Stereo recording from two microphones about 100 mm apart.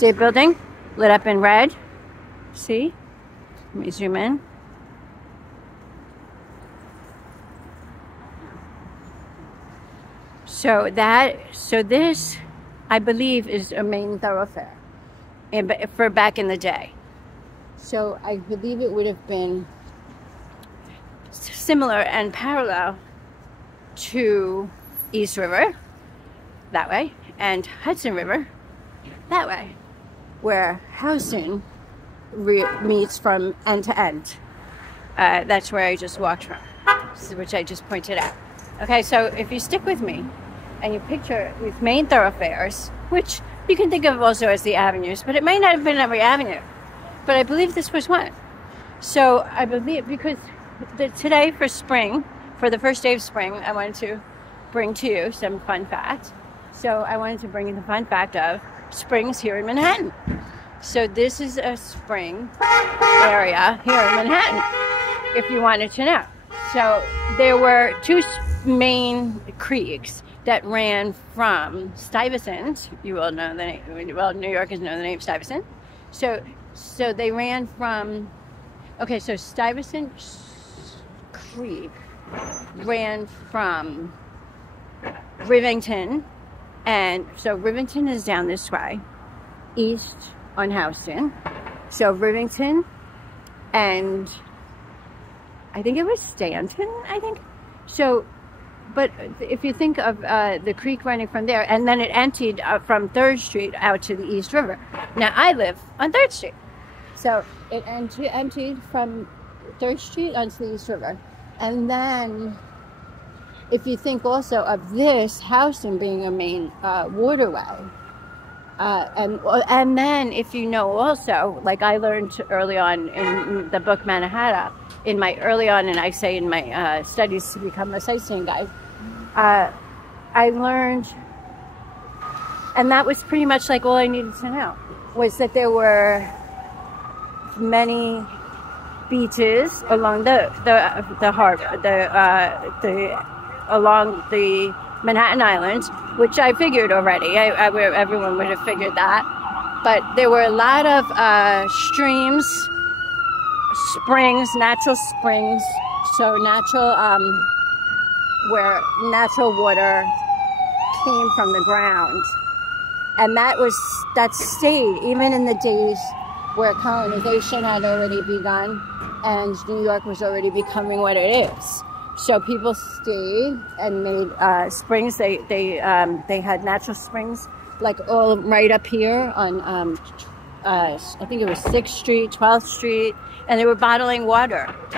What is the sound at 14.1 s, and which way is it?
A woman's voice, 30° right (ahead or behind).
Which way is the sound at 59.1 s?
5° right (ahead or behind).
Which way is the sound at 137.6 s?
25° right (ahead or behind).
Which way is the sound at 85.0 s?
25° left (ahead or behind).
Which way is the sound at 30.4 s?
25° right (ahead or behind).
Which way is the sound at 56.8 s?
25° right (ahead or behind).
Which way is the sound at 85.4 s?
Centre (ahead or behind).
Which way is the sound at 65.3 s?
15° left (ahead or behind).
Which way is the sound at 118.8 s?
50° right (ahead or behind).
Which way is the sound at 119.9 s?
5° left (ahead or behind).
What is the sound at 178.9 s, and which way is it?
Speech, 85° right.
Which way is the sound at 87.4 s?
10° right (ahead or behind).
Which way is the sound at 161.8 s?
25° right (ahead or behind).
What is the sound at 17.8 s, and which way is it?
Speech, 40° right (ahead or behind).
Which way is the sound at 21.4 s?
10° left (ahead or behind).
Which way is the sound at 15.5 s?
15° right (ahead or behind).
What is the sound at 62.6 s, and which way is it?
Speech, 35° left (ahead or behind).